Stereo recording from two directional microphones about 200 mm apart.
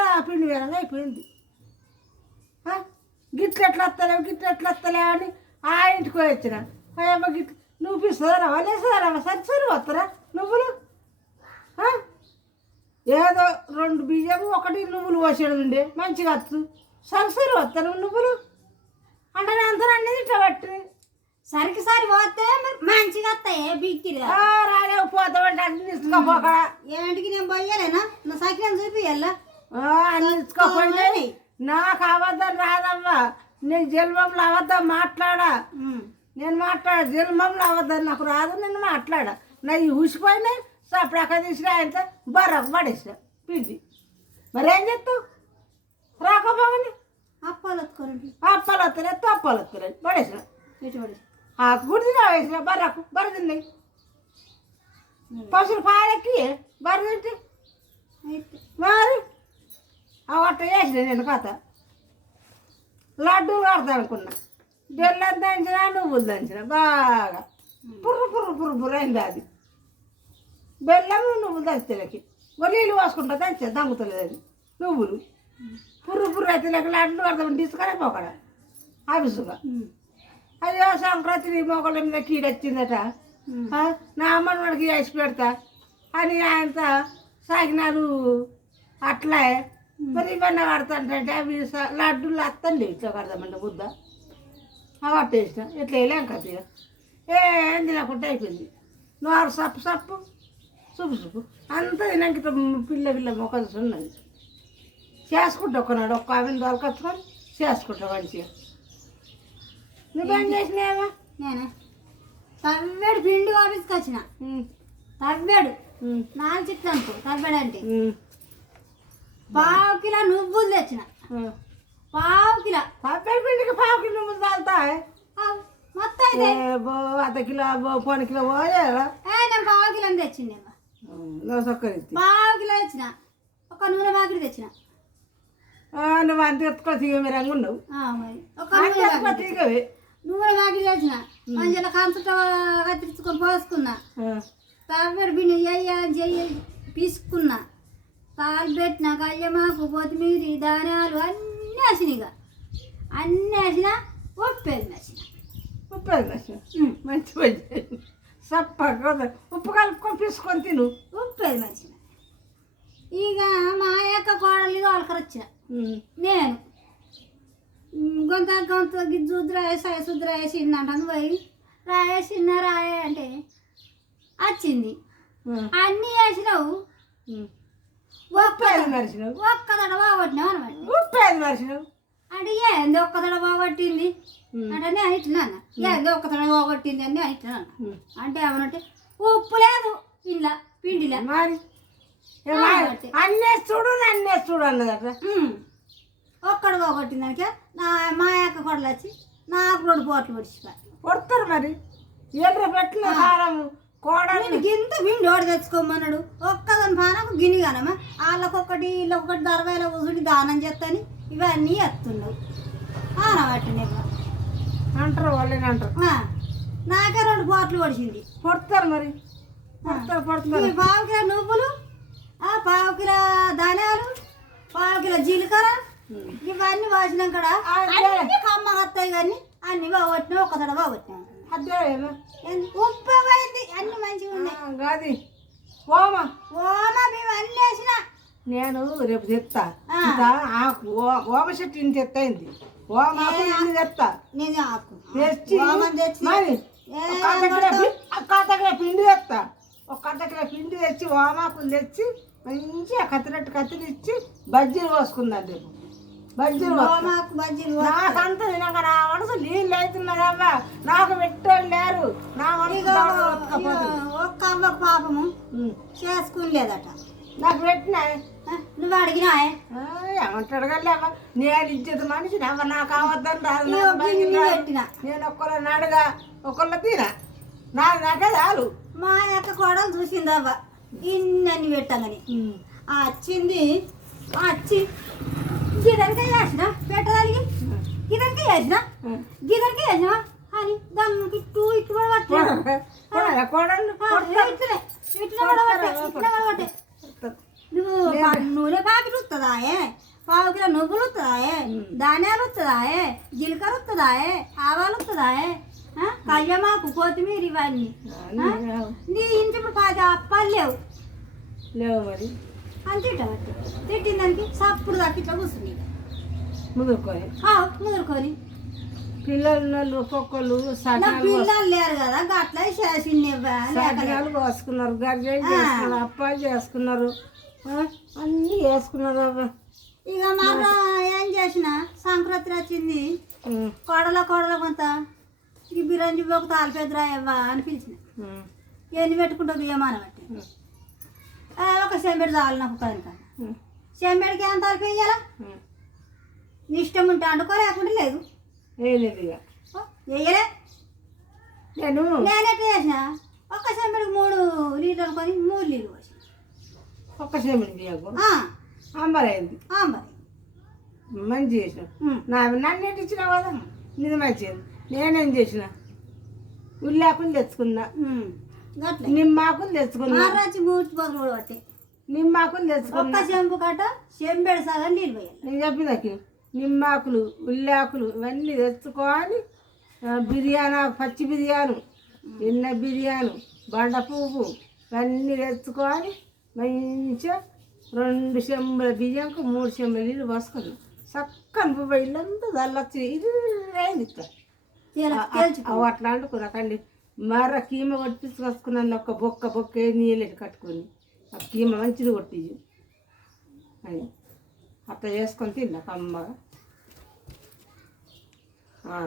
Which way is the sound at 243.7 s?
5° left (ahead or behind).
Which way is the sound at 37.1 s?
10° left (ahead or behind).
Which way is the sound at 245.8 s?
20° right (ahead or behind).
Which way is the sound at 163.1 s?
20° right (ahead or behind).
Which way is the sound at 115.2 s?
15° right (ahead or behind).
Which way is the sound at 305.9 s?
15° right (ahead or behind).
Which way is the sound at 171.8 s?
15° right (ahead or behind).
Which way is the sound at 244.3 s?
20° right (ahead or behind).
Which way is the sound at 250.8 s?
5° left (ahead or behind).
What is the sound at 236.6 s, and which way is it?
A child's voice, 15° right (ahead or behind).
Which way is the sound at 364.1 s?
10° left (ahead or behind).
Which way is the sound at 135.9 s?
5° left (ahead or behind).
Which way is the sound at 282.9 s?
20° right (ahead or behind).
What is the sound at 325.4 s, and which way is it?
A child's voice, 15° right (ahead or behind).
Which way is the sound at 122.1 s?
15° right (ahead or behind).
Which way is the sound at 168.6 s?
15° right (ahead or behind).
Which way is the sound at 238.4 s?
10° left (ahead or behind).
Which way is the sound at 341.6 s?
15° right (ahead or behind).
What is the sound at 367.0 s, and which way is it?
Speech, 5° left (ahead or behind).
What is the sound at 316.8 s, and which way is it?
Speech, 5° left (ahead or behind).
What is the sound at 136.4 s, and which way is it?
Speech, 5° left (ahead or behind).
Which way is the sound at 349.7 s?
15° right (ahead or behind).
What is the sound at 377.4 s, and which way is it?
A woman's voice, 5° left (ahead or behind).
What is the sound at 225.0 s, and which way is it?
A woman's voice, 15° right (ahead or behind).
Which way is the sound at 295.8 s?
10° right (ahead or behind).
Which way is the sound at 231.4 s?
5° left (ahead or behind).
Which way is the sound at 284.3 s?
40° right (ahead or behind).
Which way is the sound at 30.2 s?
20° right (ahead or behind).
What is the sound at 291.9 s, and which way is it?
A child's voice, 5° right (ahead or behind).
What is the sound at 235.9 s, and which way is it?
Speech, 5° left (ahead or behind).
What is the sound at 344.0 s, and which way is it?
A woman's voice, 10° right (ahead or behind).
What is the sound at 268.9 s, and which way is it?
Speech, 15° right (ahead or behind).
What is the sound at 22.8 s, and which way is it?
A woman's voice, 15° right (ahead or behind).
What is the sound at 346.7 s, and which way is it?
A woman's voice, 15° right (ahead or behind).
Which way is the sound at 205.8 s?
20° right (ahead or behind).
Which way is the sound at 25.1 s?
5° left (ahead or behind).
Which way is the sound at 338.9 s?
15° right (ahead or behind).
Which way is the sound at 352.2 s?
15° right (ahead or behind).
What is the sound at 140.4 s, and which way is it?
A child's voice, 20° right (ahead or behind).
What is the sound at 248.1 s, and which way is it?
Speech, 5° left (ahead or behind).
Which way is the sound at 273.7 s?
20° right (ahead or behind).